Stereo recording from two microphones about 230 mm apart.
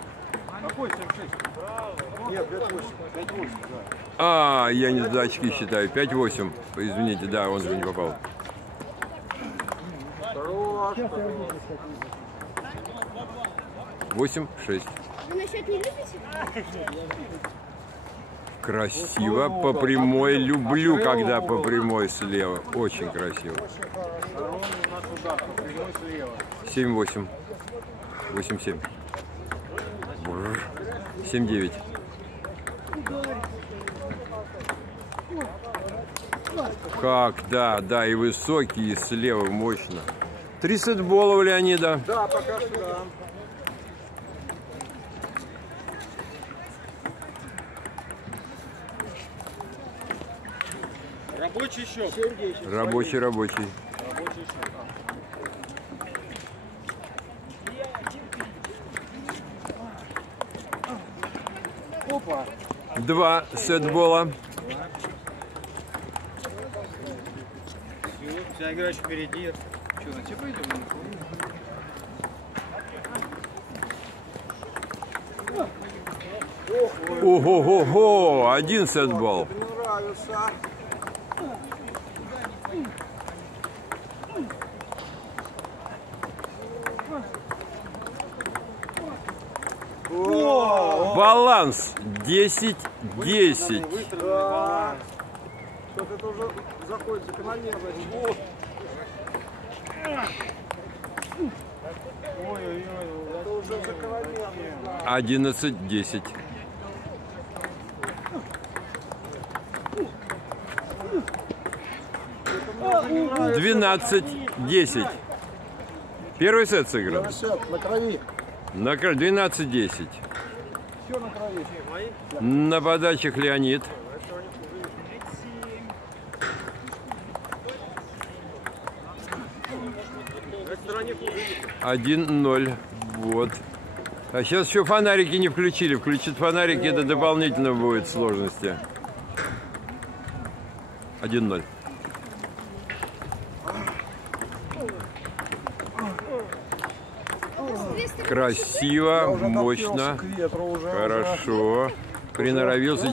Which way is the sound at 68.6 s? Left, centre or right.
Right.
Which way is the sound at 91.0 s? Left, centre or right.
Centre.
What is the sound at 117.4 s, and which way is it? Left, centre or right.
Speech, right.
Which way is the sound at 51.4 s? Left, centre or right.
Right.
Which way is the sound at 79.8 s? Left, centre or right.
Centre.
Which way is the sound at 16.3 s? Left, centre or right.
Centre.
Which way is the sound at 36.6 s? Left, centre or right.
Centre.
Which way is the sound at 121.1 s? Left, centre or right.
Right.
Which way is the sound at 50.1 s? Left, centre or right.
Left.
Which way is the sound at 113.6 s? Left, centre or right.
Centre.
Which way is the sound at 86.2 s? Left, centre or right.
Centre.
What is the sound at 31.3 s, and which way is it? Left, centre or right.
A man's voice, centre.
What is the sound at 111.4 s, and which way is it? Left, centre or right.
Ping, left.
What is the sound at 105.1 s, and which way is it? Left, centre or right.
Speech, centre.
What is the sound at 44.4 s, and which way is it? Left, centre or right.
Boat, left.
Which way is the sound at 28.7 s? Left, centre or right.
Centre.